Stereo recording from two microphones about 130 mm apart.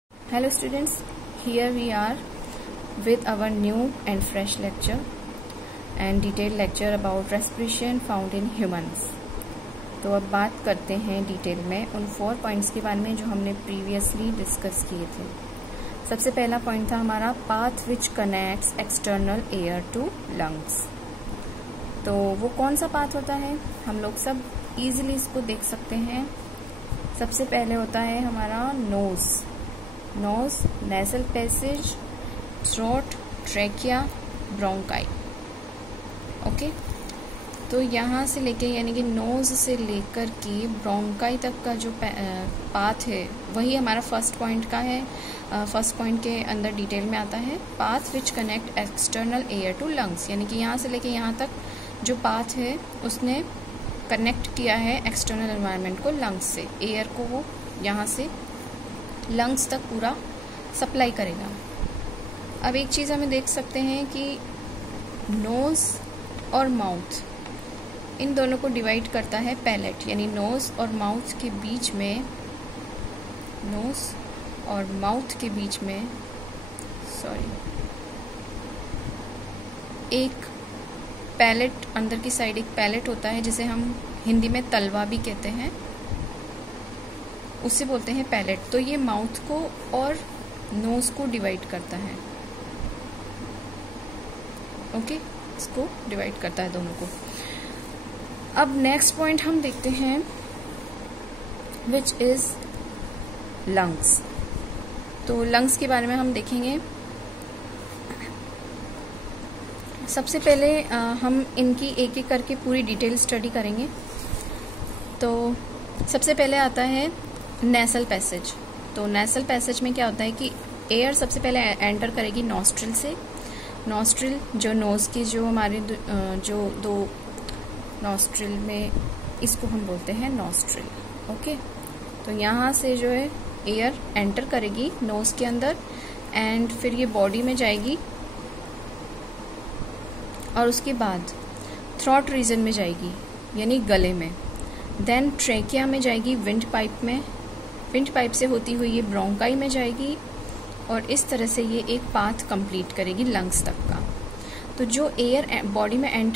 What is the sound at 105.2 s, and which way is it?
A woman's voice, 5° right (ahead or behind).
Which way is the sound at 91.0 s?
5° right (ahead or behind).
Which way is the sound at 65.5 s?
5° right (ahead or behind).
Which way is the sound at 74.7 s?
5° right (ahead or behind).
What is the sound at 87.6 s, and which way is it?
A woman's voice, 5° right (ahead or behind).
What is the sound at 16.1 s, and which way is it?
Speech, 15° right (ahead or behind).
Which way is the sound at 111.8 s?
10° right (ahead or behind).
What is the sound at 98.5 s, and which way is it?
A woman's voice, 15° right (ahead or behind).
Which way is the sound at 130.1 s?
15° right (ahead or behind).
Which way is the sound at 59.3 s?
Centre (ahead or behind).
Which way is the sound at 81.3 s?
Centre (ahead or behind).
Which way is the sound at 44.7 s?
10° right (ahead or behind).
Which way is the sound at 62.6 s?
5° right (ahead or behind).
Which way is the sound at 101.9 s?
15° right (ahead or behind).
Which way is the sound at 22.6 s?
15° right (ahead or behind).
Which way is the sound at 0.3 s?
15° right (ahead or behind).